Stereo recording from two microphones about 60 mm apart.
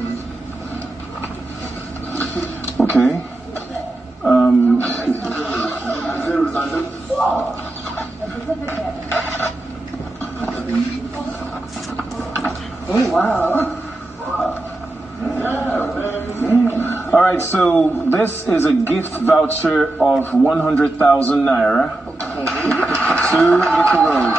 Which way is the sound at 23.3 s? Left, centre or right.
Centre.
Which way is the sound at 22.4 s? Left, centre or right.
Left.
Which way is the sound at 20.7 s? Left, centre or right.
Left.